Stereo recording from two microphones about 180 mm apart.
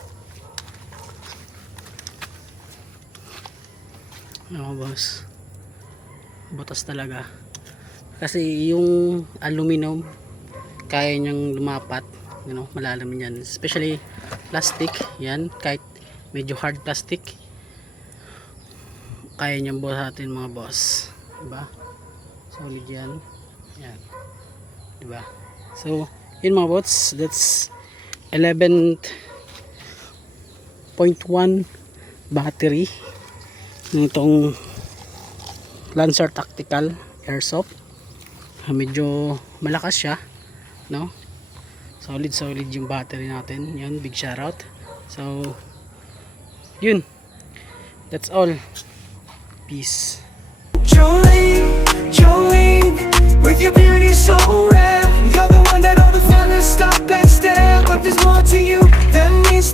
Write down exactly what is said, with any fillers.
No, boss. Butas talaga. Kasi yung aluminum kaya niyang lumapat, you know, malalim yan. Especially plastic, yan, kahit medyo hard plastic, kaya niyang buhatin mga boss. Diba? Solid yan. Yan. Diba? So, yun mga boss, that's eleven point one battery nitong Lancer Tactical Airsoft. Medyo malakas siya, no? Solid solid yung battery natin. Yun, big shoutout. So yun, that's all. Peace. Jolene, Jolene, with your beauty so rare, you're the one that all the fellas stop and stare, but there's more to you than meets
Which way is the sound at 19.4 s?
5° left (ahead or behind).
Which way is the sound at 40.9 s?
Centre (ahead or behind).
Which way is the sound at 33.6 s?
30° left (ahead or behind).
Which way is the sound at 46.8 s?
5° left (ahead or behind).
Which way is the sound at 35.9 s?
10° left (ahead or behind).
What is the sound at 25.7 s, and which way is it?
Speech, 10° left (ahead or behind).